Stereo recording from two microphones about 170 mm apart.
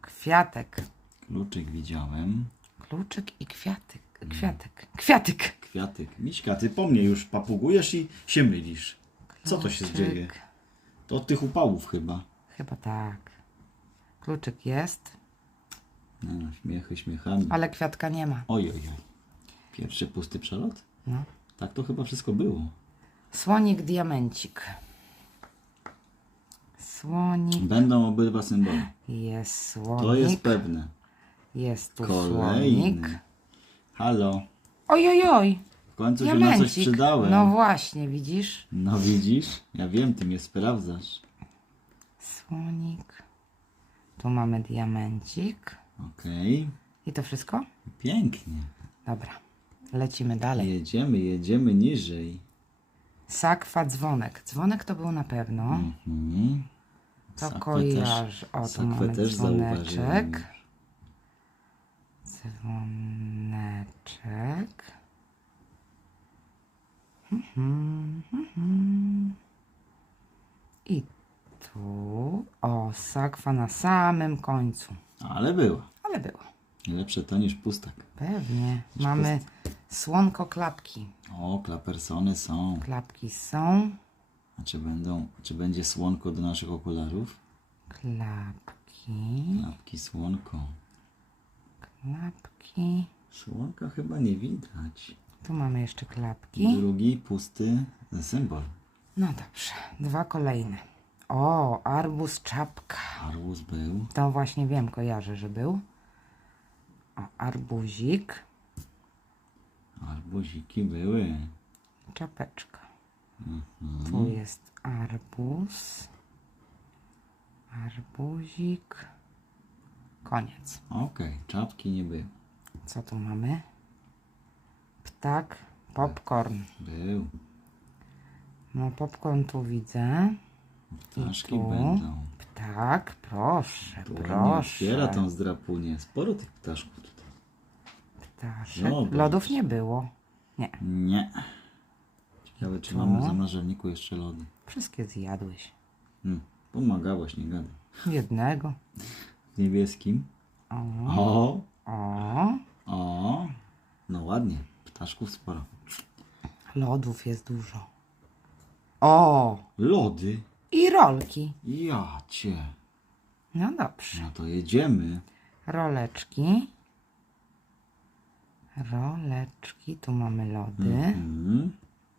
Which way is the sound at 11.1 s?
40° left (ahead or behind).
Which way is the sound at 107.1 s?
10° right (ahead or behind).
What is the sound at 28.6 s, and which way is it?
Speech, 10° right (ahead or behind).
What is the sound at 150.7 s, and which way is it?
Dog, 15° right (ahead or behind).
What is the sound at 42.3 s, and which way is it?
Speech, 10° right (ahead or behind).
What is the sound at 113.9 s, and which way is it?
Speech, 15° right (ahead or behind).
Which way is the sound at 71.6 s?
10° right (ahead or behind).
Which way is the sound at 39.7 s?
30° left (ahead or behind).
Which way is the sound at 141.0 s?
30° left (ahead or behind).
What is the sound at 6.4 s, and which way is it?
Speech, 45° left (ahead or behind).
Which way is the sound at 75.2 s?
25° left (ahead or behind).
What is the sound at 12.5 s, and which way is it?
Speech, 10° right (ahead or behind).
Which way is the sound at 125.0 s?
10° right (ahead or behind).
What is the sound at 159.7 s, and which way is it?
Speech, 35° left (ahead or behind).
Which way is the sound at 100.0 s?
15° right (ahead or behind).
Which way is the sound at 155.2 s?
30° left (ahead or behind).